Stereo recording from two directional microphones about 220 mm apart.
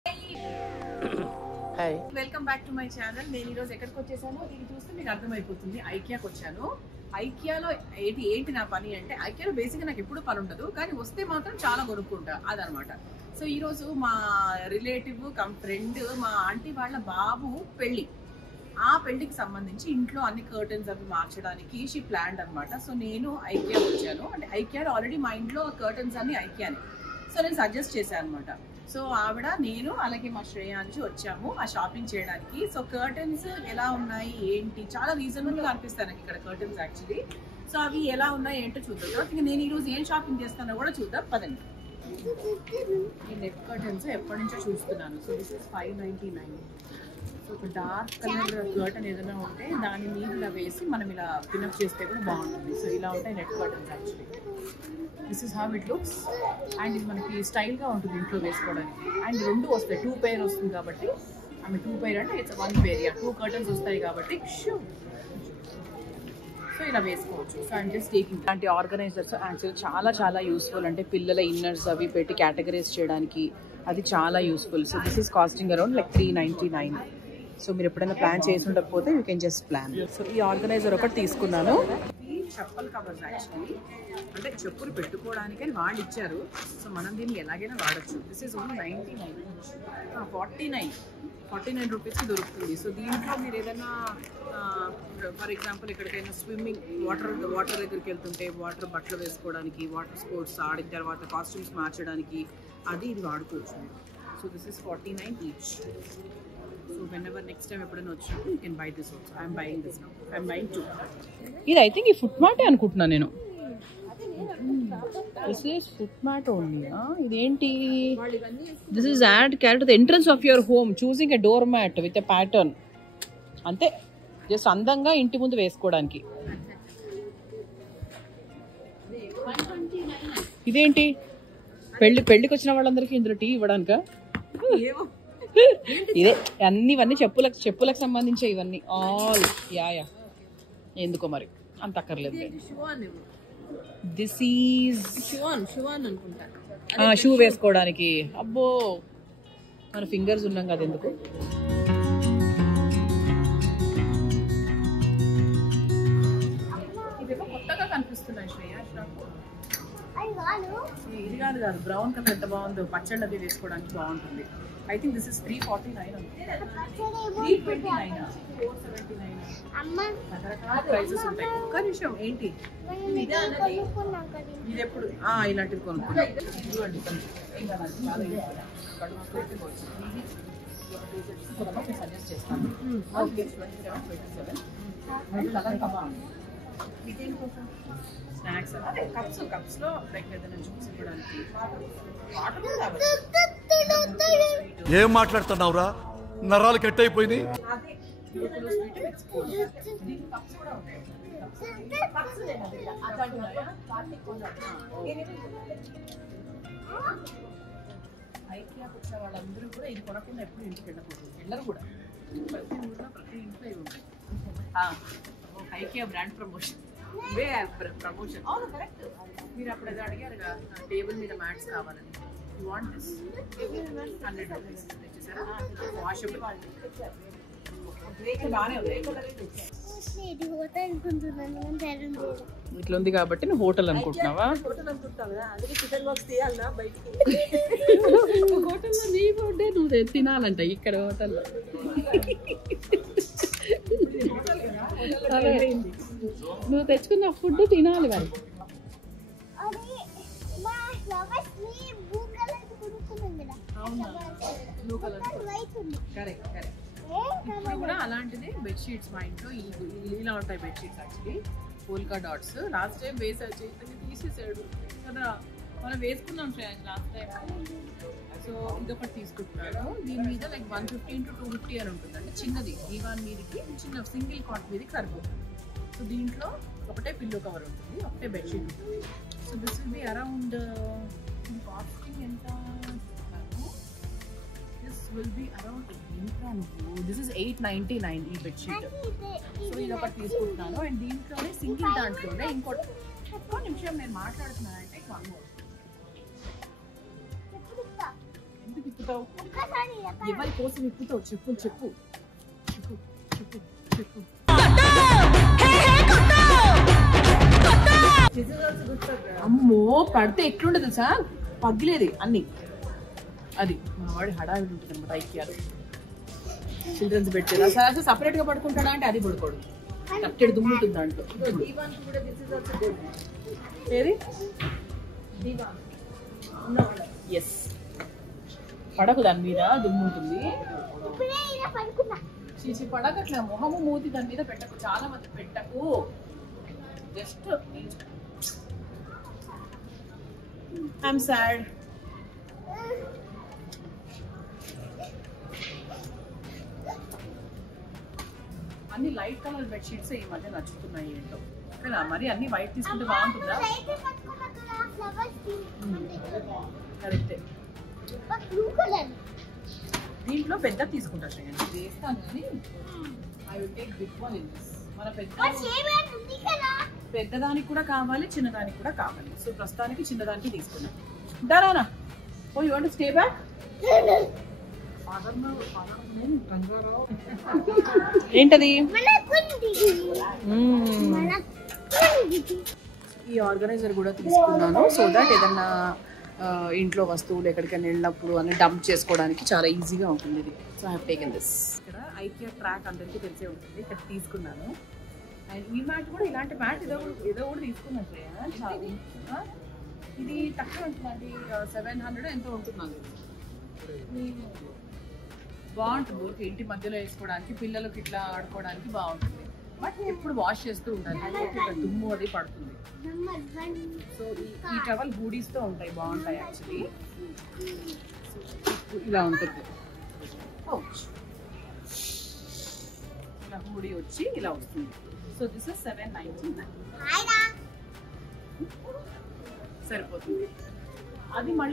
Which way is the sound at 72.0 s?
5° right (ahead or behind).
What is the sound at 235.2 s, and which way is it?
Speech, 15° right (ahead or behind).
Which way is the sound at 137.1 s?
5° left (ahead or behind).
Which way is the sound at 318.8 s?
Centre (ahead or behind).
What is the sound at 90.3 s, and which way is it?
Speech, centre (ahead or behind).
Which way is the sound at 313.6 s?
5° right (ahead or behind).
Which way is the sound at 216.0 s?
Centre (ahead or behind).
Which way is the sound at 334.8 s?
5° right (ahead or behind).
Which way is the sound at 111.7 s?
30° left (ahead or behind).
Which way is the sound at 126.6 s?
10° right (ahead or behind).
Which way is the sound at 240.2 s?
45° right (ahead or behind).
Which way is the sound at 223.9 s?
Centre (ahead or behind).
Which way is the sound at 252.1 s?
Centre (ahead or behind).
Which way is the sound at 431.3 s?
5° right (ahead or behind).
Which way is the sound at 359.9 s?
5° right (ahead or behind).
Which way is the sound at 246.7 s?
45° right (ahead or behind).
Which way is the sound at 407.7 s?
Centre (ahead or behind).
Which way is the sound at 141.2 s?
Centre (ahead or behind).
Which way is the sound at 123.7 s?
25° left (ahead or behind).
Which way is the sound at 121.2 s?
30° left (ahead or behind).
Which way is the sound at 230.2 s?
Centre (ahead or behind).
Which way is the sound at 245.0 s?
45° right (ahead or behind).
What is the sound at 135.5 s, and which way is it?
A woman's voice, 35° left (ahead or behind).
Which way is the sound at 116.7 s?
15° left (ahead or behind).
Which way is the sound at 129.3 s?
10° right (ahead or behind).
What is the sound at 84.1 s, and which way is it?
Speech, centre (ahead or behind).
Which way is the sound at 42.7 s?
20° left (ahead or behind).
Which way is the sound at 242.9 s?
45° right (ahead or behind).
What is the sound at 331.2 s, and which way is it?
Speech, centre (ahead or behind).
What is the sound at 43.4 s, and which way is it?
A woman's voice, centre (ahead or behind).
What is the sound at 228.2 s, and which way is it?
Speech, centre (ahead or behind).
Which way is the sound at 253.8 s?
Centre (ahead or behind).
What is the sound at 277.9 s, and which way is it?
Speech, centre (ahead or behind).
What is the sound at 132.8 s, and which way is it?
A woman's voice, 25° right (ahead or behind).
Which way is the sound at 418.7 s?
Centre (ahead or behind).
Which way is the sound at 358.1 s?
Centre (ahead or behind).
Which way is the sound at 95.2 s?
Centre (ahead or behind).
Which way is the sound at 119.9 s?
5° left (ahead or behind).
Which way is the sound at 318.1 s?
10° right (ahead or behind).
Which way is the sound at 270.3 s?
Centre (ahead or behind).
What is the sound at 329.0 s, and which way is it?
Speech, 30° right (ahead or behind).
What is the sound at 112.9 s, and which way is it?
Speech, centre (ahead or behind).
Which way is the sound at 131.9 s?
5° left (ahead or behind).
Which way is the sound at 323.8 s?
5° right (ahead or behind).